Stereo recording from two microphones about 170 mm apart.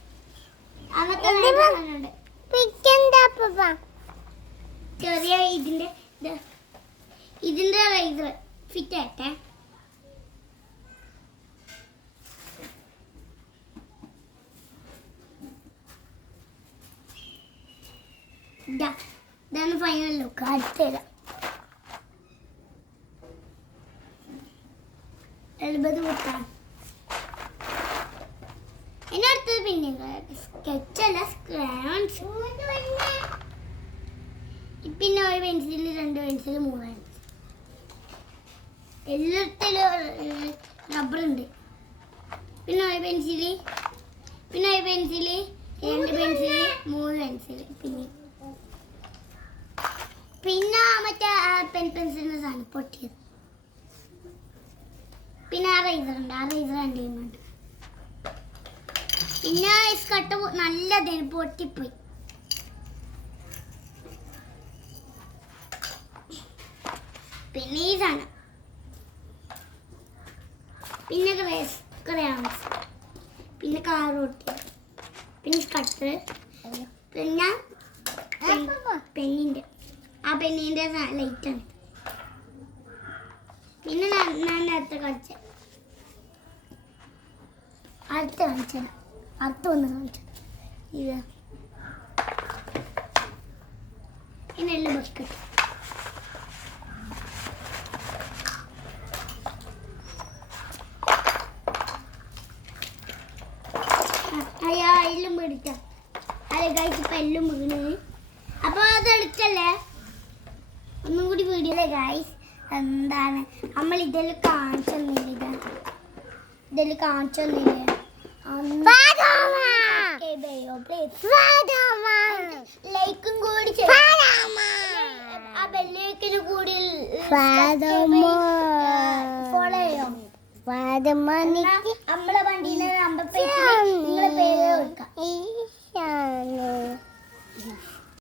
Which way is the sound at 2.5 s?
45° left (ahead or behind).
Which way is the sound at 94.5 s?
5° right (ahead or behind).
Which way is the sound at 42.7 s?
Centre (ahead or behind).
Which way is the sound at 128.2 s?
20° left (ahead or behind).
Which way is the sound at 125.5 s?
30° right (ahead or behind).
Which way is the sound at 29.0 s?
Centre (ahead or behind).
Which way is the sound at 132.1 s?
30° right (ahead or behind).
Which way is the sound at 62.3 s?
20° left (ahead or behind).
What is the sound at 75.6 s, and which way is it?
A child's voice, centre (ahead or behind).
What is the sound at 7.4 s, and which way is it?
A child's voice, centre (ahead or behind).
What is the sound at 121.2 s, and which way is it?
Child singing, 20° left (ahead or behind).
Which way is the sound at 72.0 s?
Centre (ahead or behind).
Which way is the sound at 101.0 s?
15° left (ahead or behind).